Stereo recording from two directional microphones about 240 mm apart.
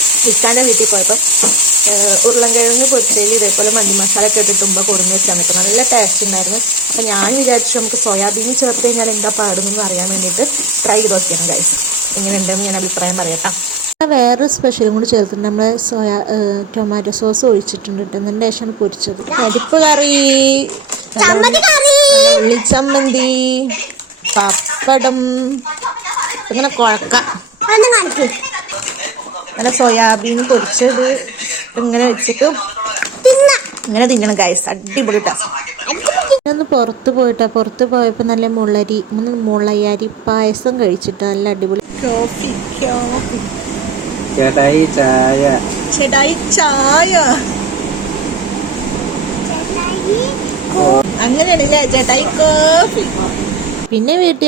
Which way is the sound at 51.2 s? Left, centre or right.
Centre.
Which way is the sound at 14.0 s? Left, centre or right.
Right.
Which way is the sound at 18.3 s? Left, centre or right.
Right.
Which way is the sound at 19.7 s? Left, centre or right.
Centre.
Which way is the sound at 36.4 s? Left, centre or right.
Right.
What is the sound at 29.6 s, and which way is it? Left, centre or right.
A child's voice, centre.